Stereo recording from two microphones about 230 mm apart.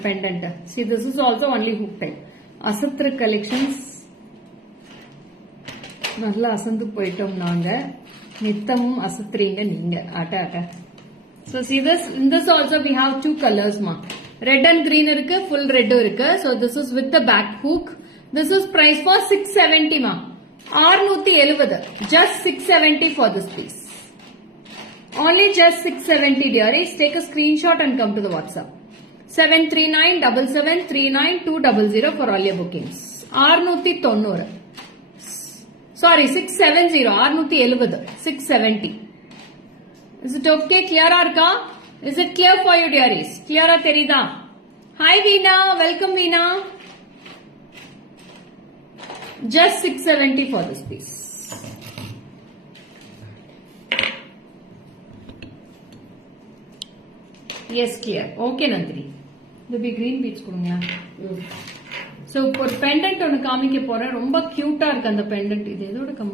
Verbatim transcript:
pendant. See, this is also only hook type. Asatra collections. நல்லா அசந்து போயிட்டோம் நாங்க நித்தமும் அசத்துறீங்க நீங்க ஆட்ட ஆட்ட. So see this, in this also we have two colors ma. Red and green irukku, full red irukku. So this is with the back hook. This is price for six seventy ma. six seventy. Just six seventy for this piece. Only just six seventy dearies. Take a screenshot and come to the WhatsApp. seven three nine seven seven three nine two zero zero for all your bookings. six ninety. Sorry, six seventy, six seventy, six seventy. Is it okay? Clear arka? Is it clear for you, dearies? Clear a terida? Hi Veena, welcome Veena. Just six seventy for this piece. Yes, clear. Okay, Nandini. The big green beads kudunga. So, for pendant on a kamike pora, romba cute arka and the pendant.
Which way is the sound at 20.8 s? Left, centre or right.
Left.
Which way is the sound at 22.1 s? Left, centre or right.
Centre.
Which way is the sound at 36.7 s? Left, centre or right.
Centre.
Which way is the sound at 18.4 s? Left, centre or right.
Centre.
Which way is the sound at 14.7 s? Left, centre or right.
Centre.